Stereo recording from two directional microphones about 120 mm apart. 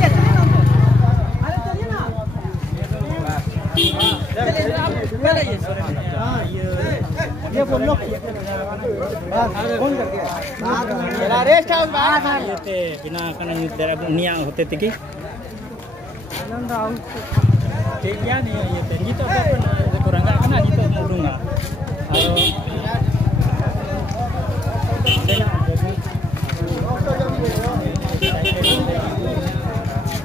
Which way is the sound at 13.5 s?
85° right.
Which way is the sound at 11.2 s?
30° right (ahead or behind).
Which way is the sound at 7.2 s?
25° right (ahead or behind).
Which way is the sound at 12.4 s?
50° right (ahead or behind).